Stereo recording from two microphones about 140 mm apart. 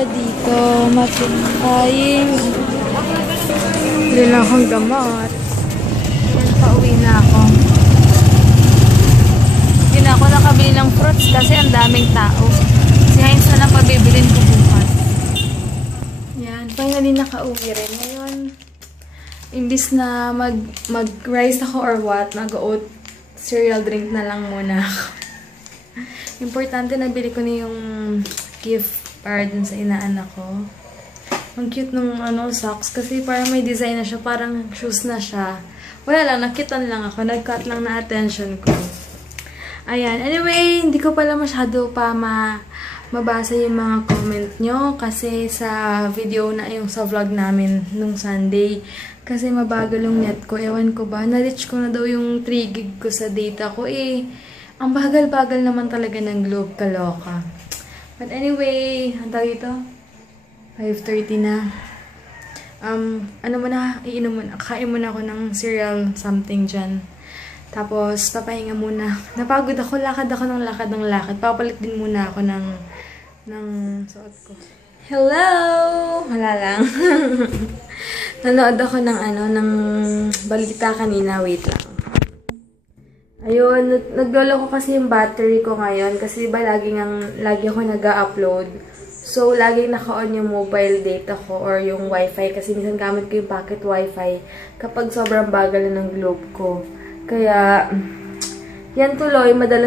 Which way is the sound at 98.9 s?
20° right (ahead or behind).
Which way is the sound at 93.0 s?
10° right (ahead or behind).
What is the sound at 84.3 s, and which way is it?
A woman's voice, 15° right (ahead or behind).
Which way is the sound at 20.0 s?
Centre (ahead or behind).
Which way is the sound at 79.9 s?
Centre (ahead or behind).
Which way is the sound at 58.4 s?
10° right (ahead or behind).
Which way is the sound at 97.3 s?
15° right (ahead or behind).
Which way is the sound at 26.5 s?
Centre (ahead or behind).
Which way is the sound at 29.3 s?
5° right (ahead or behind).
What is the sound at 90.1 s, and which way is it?
Speech, 25° right (ahead or behind).